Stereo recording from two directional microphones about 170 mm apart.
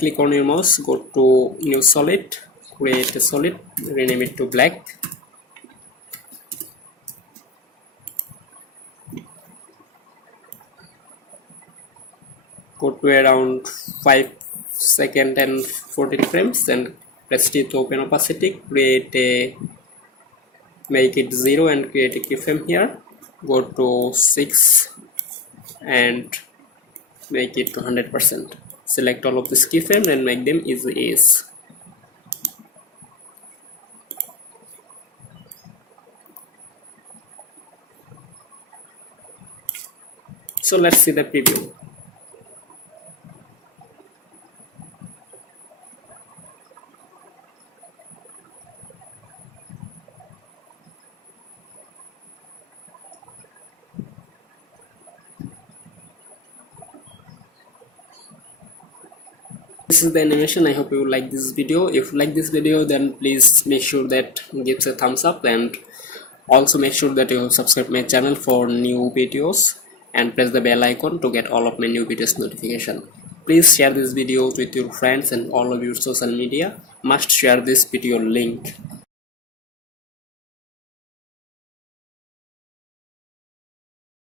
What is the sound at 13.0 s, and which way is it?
Speech, 55° left (ahead or behind).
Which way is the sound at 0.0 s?
55° left (ahead or behind).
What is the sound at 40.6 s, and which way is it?
Speech, 50° left (ahead or behind).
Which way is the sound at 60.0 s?
55° left (ahead or behind).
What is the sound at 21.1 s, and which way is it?
Speech, 55° left (ahead or behind).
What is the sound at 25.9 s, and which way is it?
Speech, 55° left (ahead or behind).